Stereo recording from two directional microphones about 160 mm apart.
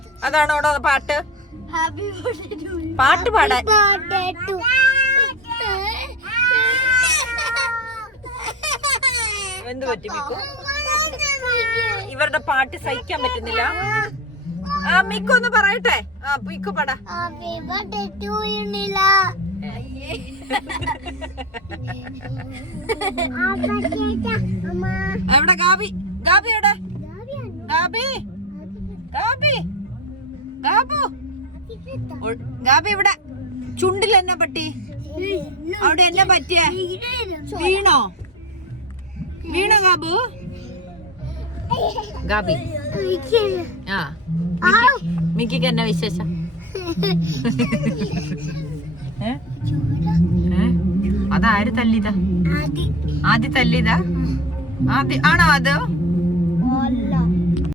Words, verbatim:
അതാണോ പാട്ട്? പാട്ട് പാടാൻ എന്ത് പറ്റി മിക്കു? ഇവരുടെ പാട്ട് സഹിക്കാൻ പറ്റുന്നില്ല. ആ മിക്കു ഒന്ന് പറയട്ടെ. ആ മിക്കു പാടാ. എവിടെ ഗാബി? ഗാബി എവിടെ? ഗാബി ഗാബി ഗാബു ഗാബി ഇവിടെ. ചുണ്ടിൽ എന്നെ പറ്റി? അവിടെ എന്നെ പറ്റിയ വീണോ? വീണോ ഗാബു? ഗാബി ആ മിക്കിക്ക് എന്നെ വിശേഷം? അതാര് തല്ലിതാ? ആദ്യ തല്ലിതാ? ആദ്യ ആണോ അത്?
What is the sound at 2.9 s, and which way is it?
A woman's voice, centre (ahead or behind).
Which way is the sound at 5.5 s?
50° right (ahead or behind).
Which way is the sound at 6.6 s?
35° right (ahead or behind).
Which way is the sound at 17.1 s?
20° right (ahead or behind).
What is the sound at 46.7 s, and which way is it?
Speech, 15° right (ahead or behind).